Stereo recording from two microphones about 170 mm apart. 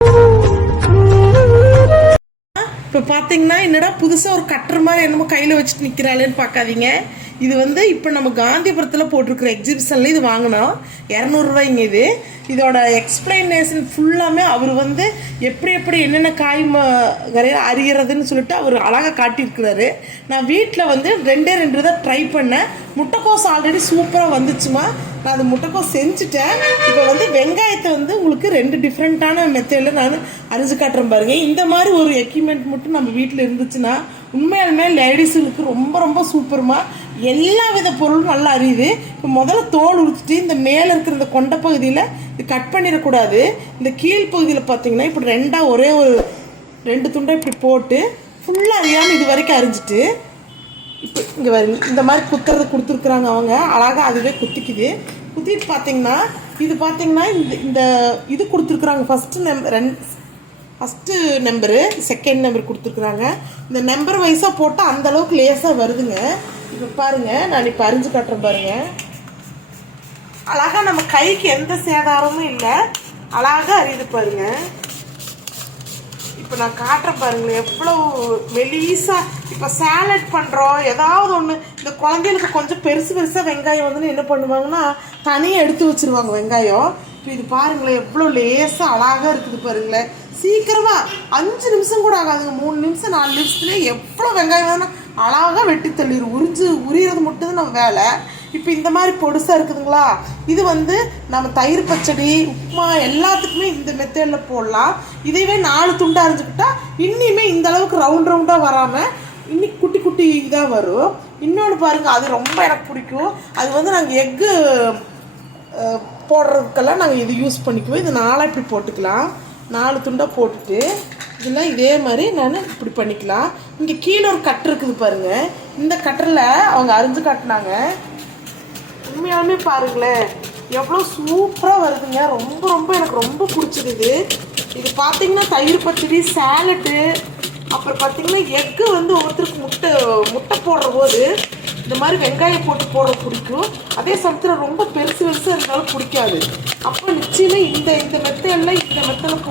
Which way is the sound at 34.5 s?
45° right (ahead or behind).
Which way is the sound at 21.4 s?
45° right (ahead or behind).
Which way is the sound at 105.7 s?
20° right (ahead or behind).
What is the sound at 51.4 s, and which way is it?
A woman's voice, 25° right (ahead or behind).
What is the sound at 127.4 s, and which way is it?
A woman's voice, 20° right (ahead or behind).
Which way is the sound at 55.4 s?
45° right (ahead or behind).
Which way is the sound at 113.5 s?
20° right (ahead or behind).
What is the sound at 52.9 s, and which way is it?
A woman's voice, 35° right (ahead or behind).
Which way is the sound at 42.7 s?
40° right (ahead or behind).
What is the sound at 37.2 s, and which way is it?
A woman's voice, 45° right (ahead or behind).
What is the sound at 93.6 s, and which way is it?
A woman's voice, 25° right (ahead or behind).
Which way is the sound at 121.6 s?
35° right (ahead or behind).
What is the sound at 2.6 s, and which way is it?
A woman's voice, 55° right (ahead or behind).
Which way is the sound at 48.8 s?
Centre (ahead or behind).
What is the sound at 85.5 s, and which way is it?
A woman's voice, 25° right (ahead or behind).